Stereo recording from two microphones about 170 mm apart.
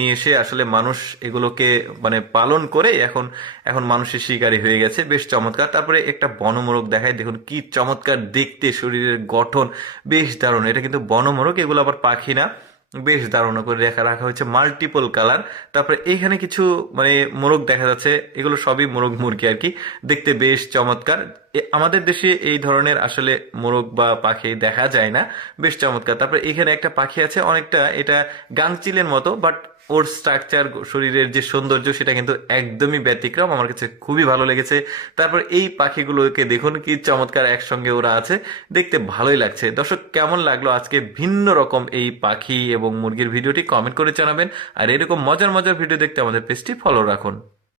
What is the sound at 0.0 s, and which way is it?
A man's voice, 25° right (ahead or behind).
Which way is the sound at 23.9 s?
30° right (ahead or behind).